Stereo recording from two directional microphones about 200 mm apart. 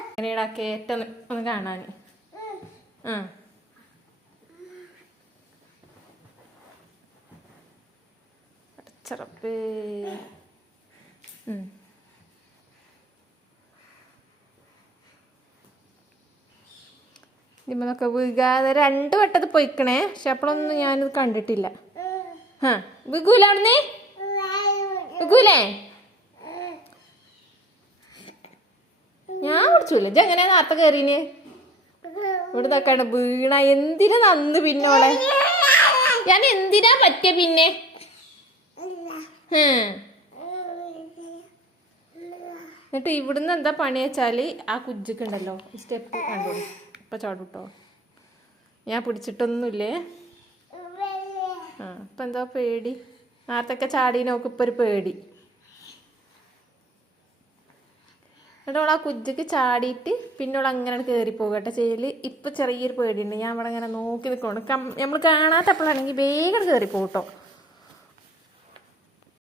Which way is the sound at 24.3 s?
20° left (ahead or behind).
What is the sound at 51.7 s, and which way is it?
A woman's voice, 5° left (ahead or behind).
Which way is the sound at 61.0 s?
20° left (ahead or behind).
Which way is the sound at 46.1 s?
35° left (ahead or behind).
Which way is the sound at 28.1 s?
25° left (ahead or behind).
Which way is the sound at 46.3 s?
35° left (ahead or behind).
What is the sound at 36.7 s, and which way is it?
A woman's voice, 30° left (ahead or behind).